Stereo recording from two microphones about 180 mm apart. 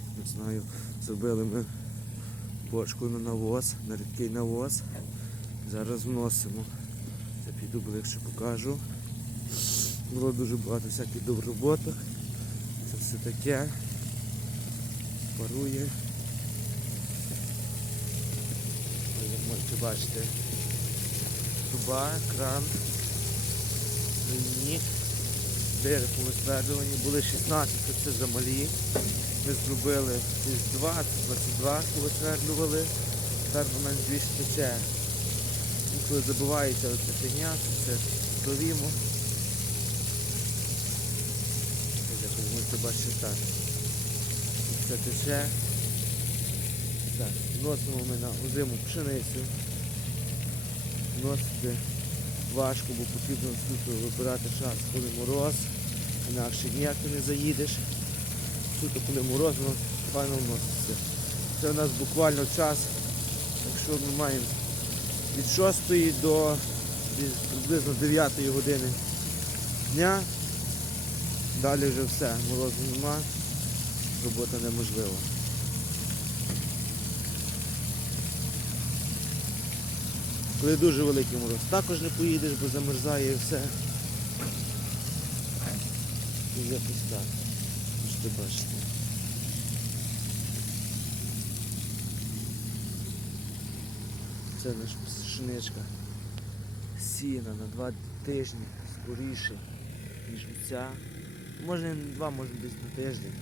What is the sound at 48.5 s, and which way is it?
Speech, 15° left (ahead or behind).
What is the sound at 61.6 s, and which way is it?
Speech, 20° left (ahead or behind).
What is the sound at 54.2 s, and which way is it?
Speech, 15° left (ahead or behind).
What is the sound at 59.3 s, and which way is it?
Speech, 25° left (ahead or behind).